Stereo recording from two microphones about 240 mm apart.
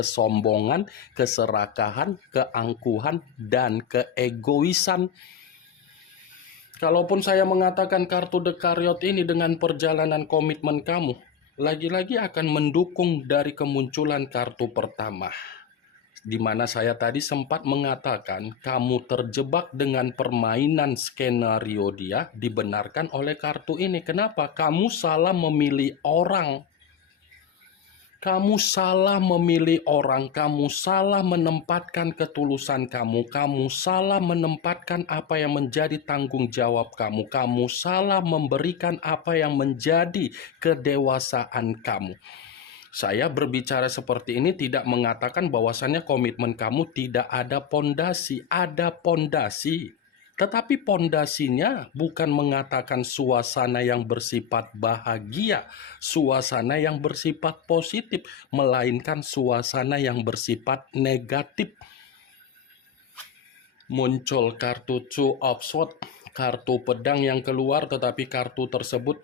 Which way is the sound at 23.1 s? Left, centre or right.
Left.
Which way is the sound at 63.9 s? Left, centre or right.
Left.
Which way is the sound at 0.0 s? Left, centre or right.
Left.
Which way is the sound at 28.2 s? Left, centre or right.
Left.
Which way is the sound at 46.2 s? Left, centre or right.
Left.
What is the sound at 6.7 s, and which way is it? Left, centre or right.
Speech, left.